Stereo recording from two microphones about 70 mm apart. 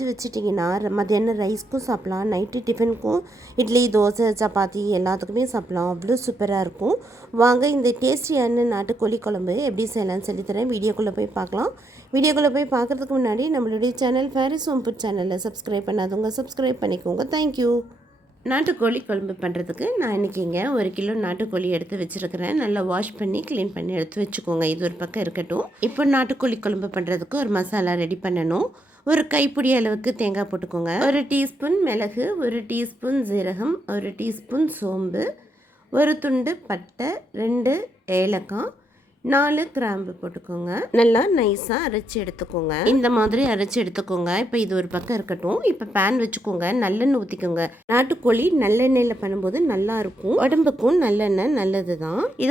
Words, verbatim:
வச்சுட்டிங்கன்னா மத்தியானம் ரைஸ்க்கும் சாப்பிட்லாம், நைட்டு டிஃபனுக்கும் இட்லி தோசை சப்பாத்தி எல்லாத்துக்குமே சாப்பிட்லாம். அவ்வளோ சூப்பராக இருக்கும். வாங்க இந்த டேஸ்டியான நாட்டுக்கோழி குழம்பு எப்படி செய்யலாம்னு சொல்லித்தரேன். வீடியோக்குள்ளே போய் பார்க்கலாம். வீடியோக்குள்ளே போய் பார்க்குறதுக்கு முன்னாடி நம்மளுடைய சேனல் ஃபேரிஸ் ஹோம் ஃபுட் சேனலில் சப்ஸ்கிரைப் பண்ணாதவங்க சப்ஸ்கிரைப் பண்ணிக்கோங்க. தேங்க்யூ. நாட்டுக்கோழி குழம்பு பண்ணுறதுக்கு நான் இன்றைக்கிங்க ஒரு கிலோ நாட்டுக்கோழி எடுத்து வச்சுருக்கிறேன். நல்லா வாஷ் பண்ணி க்ளீன் பண்ணி எடுத்து வச்சுக்கோங்க. இது ஒரு பக்கம் இருக்கட்டும். இப்போ நாட்டுக்கோழி குழம்பு பண்ணுறதுக்கு ஒரு மசாலா ரெடி பண்ணணும். ஒரு கைப்பிடி அளவுக்கு தேங்காய் போட்டுக்கோங்க. ஒரு டீஸ்பூன் மிளகு, ஒரு டீஸ்பூன் ஜீரகம், ஒரு டீஸ்பூன் சோம்பு, ஒரு துண்டு பட்டை, ரெண்டு ஏலக்காய், நாலு கிராம்பு போட்டுக்கோங்க. நல்லா நைஸாக அரைச்சி எடுத்துக்கோங்க. இந்த மாதிரி அரைச்சி எடுத்துக்கோங்க. இப்போ இது ஒரு பக்கம் இருக்கட்டும். இப்போ பேன் வச்சுக்கோங்க. நல்லெண்ணெய் ஊற்றிக்கோங்க. நாட்டுக்கோழி நல்லெண்ணெயில் பண்ணும்போது நல்லா இருக்கும். உடம்புக்கும் நல்லெண்ணெய் நல்லது தான். இது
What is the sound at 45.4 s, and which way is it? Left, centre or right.
A woman's voice, right.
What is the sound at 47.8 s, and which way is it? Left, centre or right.
Speech, right.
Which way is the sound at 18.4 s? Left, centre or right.
Right.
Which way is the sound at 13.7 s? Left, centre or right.
Right.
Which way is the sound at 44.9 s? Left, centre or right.
Right.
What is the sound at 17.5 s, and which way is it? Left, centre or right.
Speech, right.